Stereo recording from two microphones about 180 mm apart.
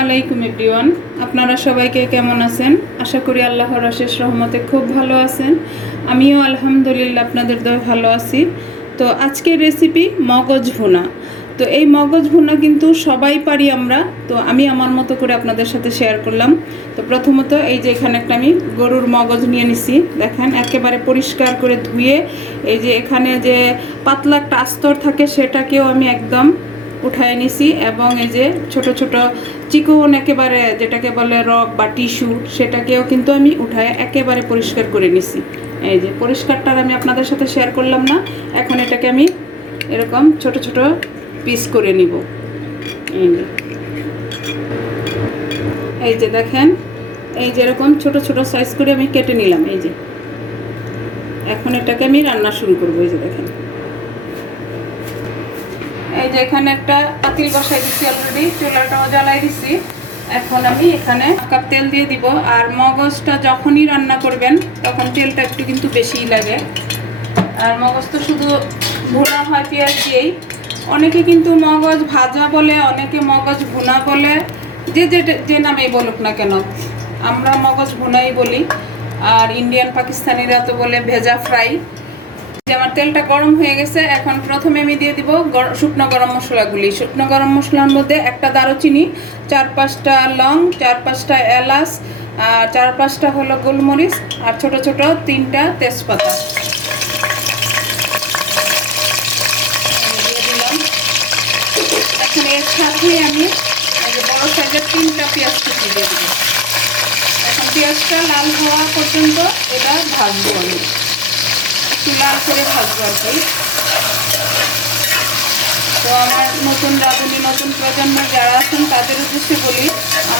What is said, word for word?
আসসালামাইকুম এভরিওয়ান, আপনারা সবাইকে কেমন আছেন? আশা করি আল্লাহর অশেষ রহমতে খুব ভালো আছেন। আমিও আলহামদুলিল্লাহ আপনাদের দয়ায় ভালো আছি। তো আজকের রেসিপি মগজ ভুনা। তো এই মগজ ভুনা কিন্তু সবাই পারি আমরা, তো আমি আমার মতো করে আপনাদের সাথে শেয়ার করলাম। তো প্রথমত এই যে এখানে একটা আমি গরুর মগজ নিয়ে নিছি, দেখেন একেবারে পরিষ্কার করে ধুয়ে এই যে এখানে যে পাতলা একটা আস্তর থাকে সেটাকেও আমি একদম উঠায় নিছি, এবং এই যে ছোট ছোট চিকন একেবারে যেটাকে বলে রক বা টিস্যু সেটাকেও কিন্তু আমি উঠায় একেবারে পরিষ্কার করে নিছি। এই যে পরিষ্কারটা আমি আপনাদের সাথে শেয়ার করলাম না, এখন এটাকে আমি এরকম ছোট ছোট পিস করে নিব। এই যে এই যে দেখেন এই যে এরকম ছোট ছোট সাইজ করে আমি কেটে নিলাম। এই যে এখন এটাকে আমি রান্না শুরু করব। এই যে দেখেন এই যে এখানে একটা পাতিল বসাই দিচ্ছি, অলরেডি চুলাটাও জ্বালাই দিচ্ছি। এখন আমি এখানে এক কাপ তেল দিয়ে দিব। আর মগজটা যখনই রান্না করবেন তখন তেলটা একটু কিন্তু বেশিই লাগে। আর মগজ তো শুধু ভুনা হয় পেঁয়াজ দিয়েই, অনেকে কিন্তু মগজ ভাজা বলে, অনেকে মগজ ভুনা বলে, যে যে যে নামেই বলুক না কেন, আমরা মগজ ভুনাই বলি। আর ইন্ডিয়ান পাকিস্তানিরা তো বলে ভেজা ফ্রাই। আমার তেলটা গরম হয়ে গেছে, এখন প্রথমে আমি দিয়ে দিব শুকনো গরম মশলাগুলি। শুকনো গরম মশলার মধ্যে একটা দারুচিনি, চার পাঁচটা লং, চার পাঁচটা এলাচ, আর চার পাঁচটা হলো গোলমরিচ, আর ছোট ছোট তিনটা তেজপাতা দিয়ে দিলাম। এখন এর সাথে আমি বড় সাইজের তিনটা পেঁয়াজ কুচি দিয়ে দিব। এখন পেঁয়াজটা লাল হওয়া পর্যন্ত এটা ভাজবো, আমি লাল করে ভাজবো আর কি। তো আমার নতুন রাঁধুনি, নতুন প্রজন্মের যারা আছেন তাদের উদ্দেশ্যে বলি,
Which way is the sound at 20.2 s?
35° right (ahead or behind).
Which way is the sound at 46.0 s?
35° right (ahead or behind).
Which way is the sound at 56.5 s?
60° right (ahead or behind).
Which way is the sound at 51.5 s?
40° right (ahead or behind).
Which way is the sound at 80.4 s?
65° right (ahead or behind).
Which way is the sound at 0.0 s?
45° right (ahead or behind).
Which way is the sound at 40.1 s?
30° right (ahead or behind).